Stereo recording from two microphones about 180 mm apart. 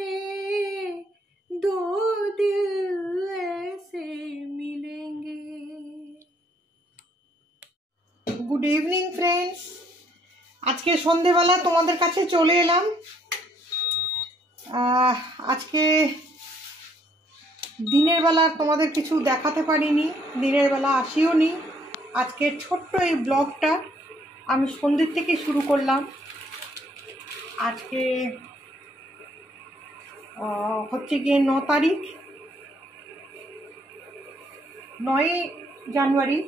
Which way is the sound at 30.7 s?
Centre (ahead or behind).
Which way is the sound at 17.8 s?
25° right (ahead or behind).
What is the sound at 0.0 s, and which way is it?
Child singing, centre (ahead or behind).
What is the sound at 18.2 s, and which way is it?
A woman's voice, 25° right (ahead or behind).